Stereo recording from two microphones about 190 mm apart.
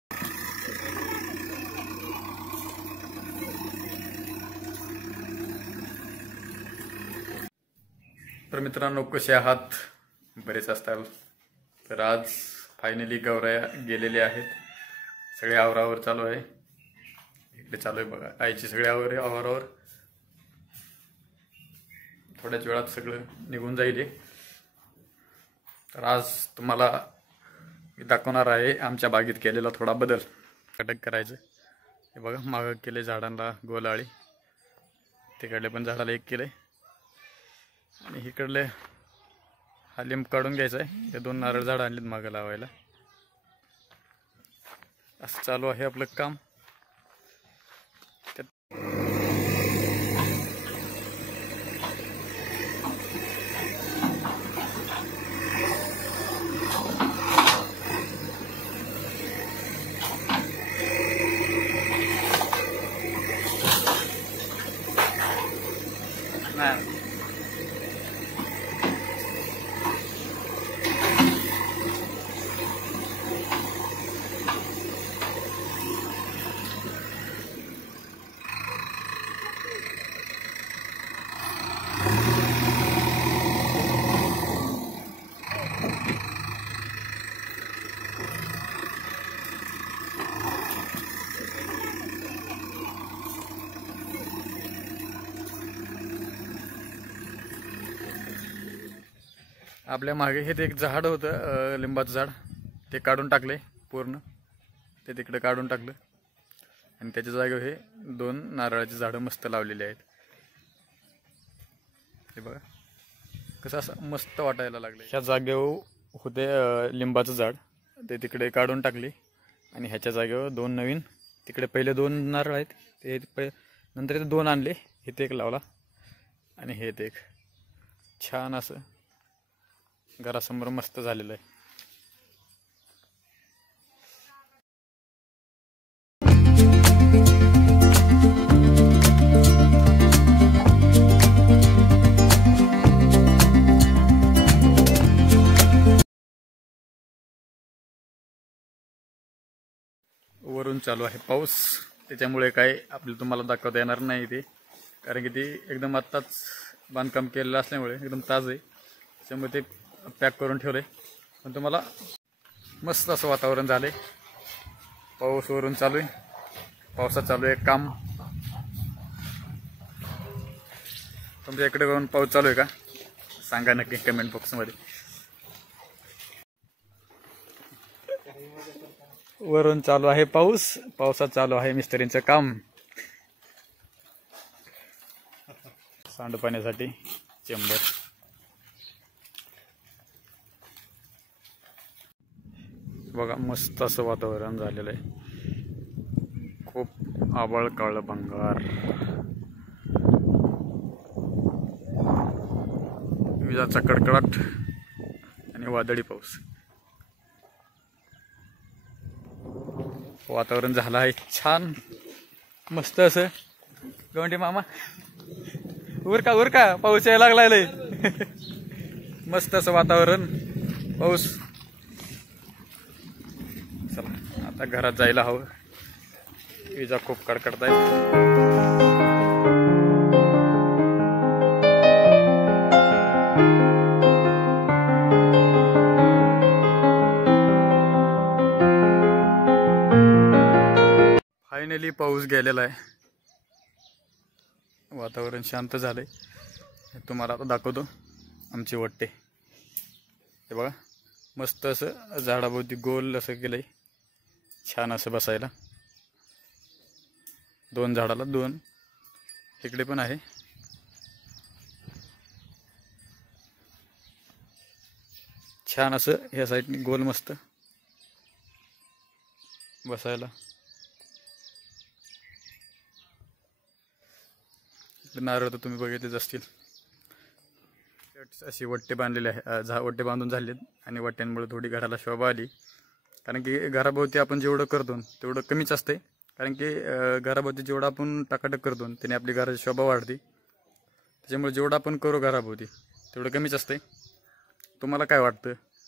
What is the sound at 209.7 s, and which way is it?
Speech, 5° left (ahead or behind).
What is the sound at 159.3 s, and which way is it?
Speech, centre (ahead or behind).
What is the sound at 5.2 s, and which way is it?
Vehicle, 65° left (ahead or behind).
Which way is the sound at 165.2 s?
5° left (ahead or behind).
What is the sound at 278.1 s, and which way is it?
A man's voice, 10° left (ahead or behind).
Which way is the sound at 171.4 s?
5° left (ahead or behind).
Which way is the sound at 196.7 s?
10° left (ahead or behind).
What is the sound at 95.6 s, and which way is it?
Vehicle, 55° left (ahead or behind).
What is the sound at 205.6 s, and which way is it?
A man's voice, 5° left (ahead or behind).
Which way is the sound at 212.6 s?
5° right (ahead or behind).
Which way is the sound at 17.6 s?
15° left (ahead or behind).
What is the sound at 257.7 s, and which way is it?
Speech, 5° left (ahead or behind).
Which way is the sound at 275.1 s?
5° left (ahead or behind).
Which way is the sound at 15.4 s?
5° left (ahead or behind).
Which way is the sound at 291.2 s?
20° left (ahead or behind).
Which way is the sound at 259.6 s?
5° left (ahead or behind).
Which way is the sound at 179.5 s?
15° left (ahead or behind).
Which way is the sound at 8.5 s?
Centre (ahead or behind).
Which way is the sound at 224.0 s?
5° left (ahead or behind).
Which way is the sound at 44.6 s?
5° left (ahead or behind).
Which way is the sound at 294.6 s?
15° left (ahead or behind).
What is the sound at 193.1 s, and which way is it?
Speech, 5° left (ahead or behind).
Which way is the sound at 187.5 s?
Centre (ahead or behind).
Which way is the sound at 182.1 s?
15° left (ahead or behind).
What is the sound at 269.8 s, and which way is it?
Speech, 5° left (ahead or behind).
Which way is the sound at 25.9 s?
5° left (ahead or behind).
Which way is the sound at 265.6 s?
10° left (ahead or behind).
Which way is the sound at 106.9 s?
5° right (ahead or behind).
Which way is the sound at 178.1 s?
15° left (ahead or behind).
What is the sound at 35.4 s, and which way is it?
Speech, centre (ahead or behind).